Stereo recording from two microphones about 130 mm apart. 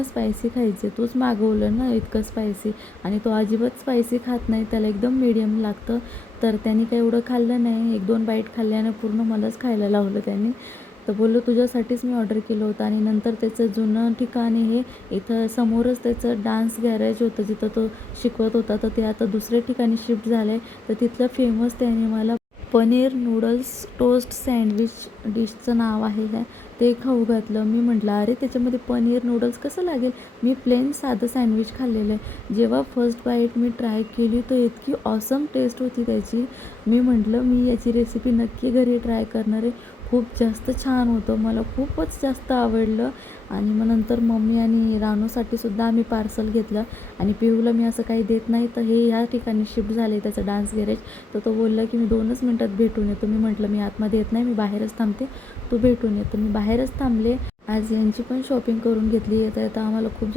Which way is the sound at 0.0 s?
15° left (ahead or behind).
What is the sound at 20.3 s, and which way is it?
A woman's voice, 15° left (ahead or behind).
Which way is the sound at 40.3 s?
15° left (ahead or behind).